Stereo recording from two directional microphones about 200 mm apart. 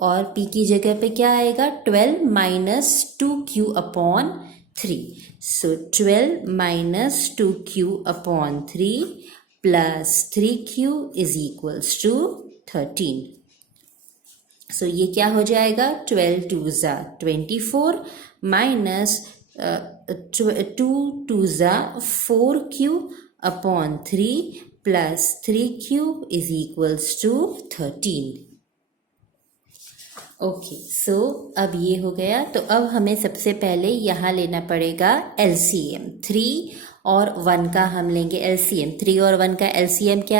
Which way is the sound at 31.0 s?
40° right (ahead or behind).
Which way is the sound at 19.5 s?
50° right (ahead or behind).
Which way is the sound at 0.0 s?
45° right (ahead or behind).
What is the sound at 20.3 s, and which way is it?
A woman's voice, 50° right (ahead or behind).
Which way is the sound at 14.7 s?
45° right (ahead or behind).